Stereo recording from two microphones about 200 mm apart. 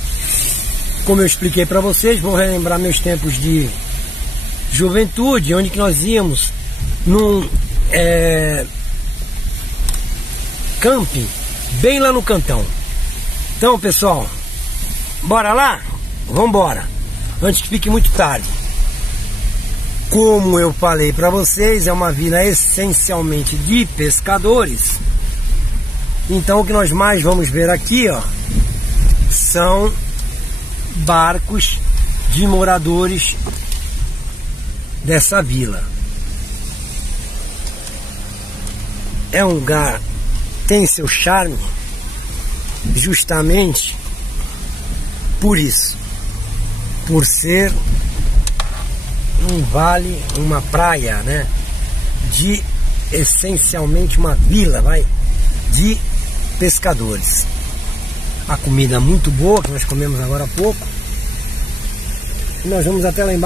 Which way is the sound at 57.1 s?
15° left (ahead or behind).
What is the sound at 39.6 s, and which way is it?
Speech, 10° left (ahead or behind).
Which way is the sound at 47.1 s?
15° left (ahead or behind).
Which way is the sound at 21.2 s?
10° left (ahead or behind).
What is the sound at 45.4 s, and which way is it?
Speech, 15° left (ahead or behind).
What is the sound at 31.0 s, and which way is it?
Speech, 5° left (ahead or behind).